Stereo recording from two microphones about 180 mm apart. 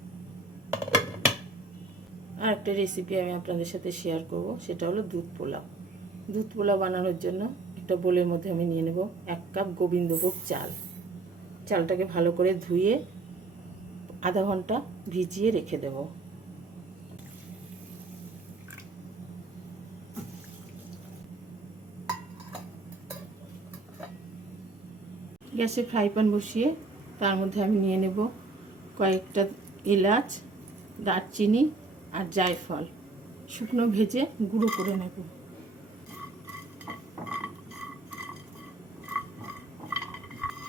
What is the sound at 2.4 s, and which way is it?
A woman's voice, 45° right (ahead or behind).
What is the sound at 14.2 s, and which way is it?
Speech, 40° right (ahead or behind).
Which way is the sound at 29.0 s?
45° right (ahead or behind).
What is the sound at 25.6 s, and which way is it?
A woman's voice, 35° right (ahead or behind).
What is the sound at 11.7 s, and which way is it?
A woman's voice, 55° right (ahead or behind).